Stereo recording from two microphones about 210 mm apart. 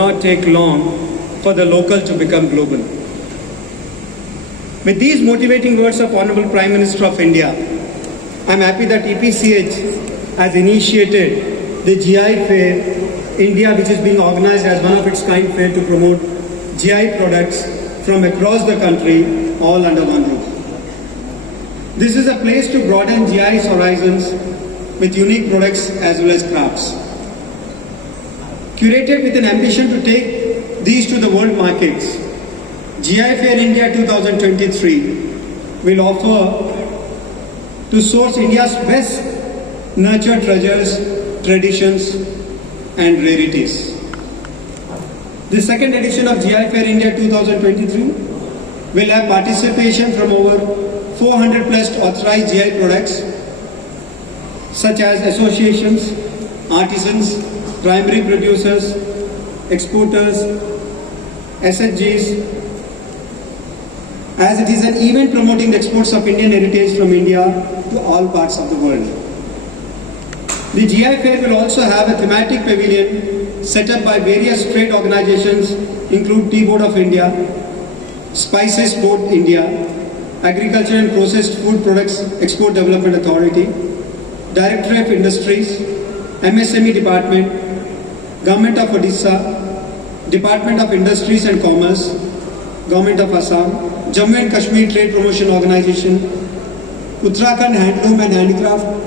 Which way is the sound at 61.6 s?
60° right (ahead or behind).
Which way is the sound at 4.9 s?
65° right (ahead or behind).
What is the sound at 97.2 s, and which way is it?
A man's voice, 65° right (ahead or behind).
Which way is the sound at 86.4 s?
60° right (ahead or behind).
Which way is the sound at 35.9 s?
60° right (ahead or behind).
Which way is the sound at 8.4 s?
65° right (ahead or behind).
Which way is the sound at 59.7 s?
60° right (ahead or behind).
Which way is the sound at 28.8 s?
60° right (ahead or behind).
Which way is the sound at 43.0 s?
60° right (ahead or behind).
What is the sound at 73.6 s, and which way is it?
A man's voice, 60° right (ahead or behind).